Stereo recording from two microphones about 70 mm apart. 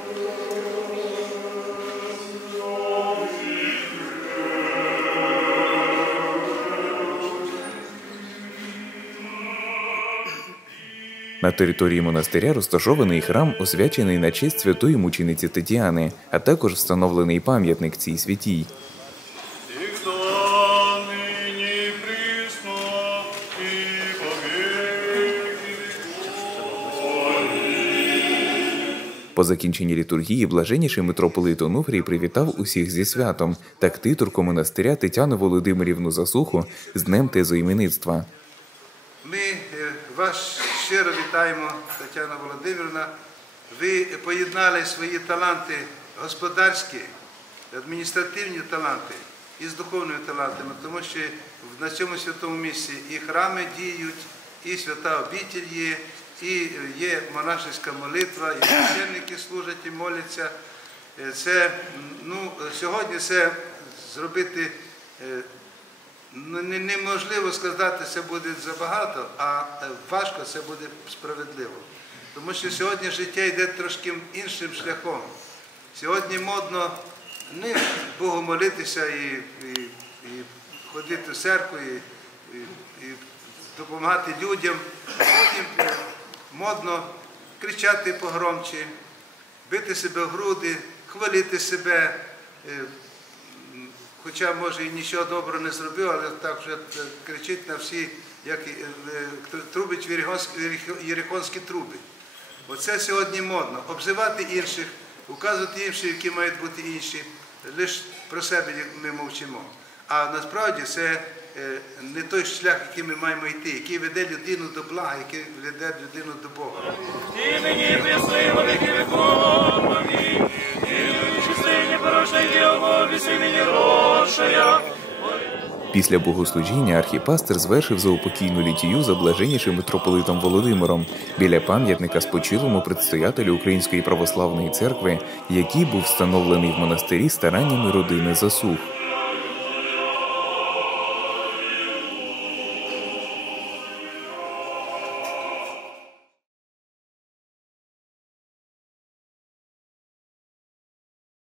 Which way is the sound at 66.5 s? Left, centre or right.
Centre.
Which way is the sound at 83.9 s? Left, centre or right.
Centre.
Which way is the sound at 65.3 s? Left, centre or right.
Centre.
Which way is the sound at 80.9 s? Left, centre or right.
Centre.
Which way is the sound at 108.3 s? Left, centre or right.
Centre.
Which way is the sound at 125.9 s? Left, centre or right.
Centre.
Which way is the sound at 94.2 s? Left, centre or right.
Centre.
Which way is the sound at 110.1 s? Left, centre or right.
Centre.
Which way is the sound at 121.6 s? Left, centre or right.
Right.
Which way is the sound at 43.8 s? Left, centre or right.
Centre.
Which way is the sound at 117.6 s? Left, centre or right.
Right.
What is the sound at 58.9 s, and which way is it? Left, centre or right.
A man's voice, centre.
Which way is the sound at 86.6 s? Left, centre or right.
Centre.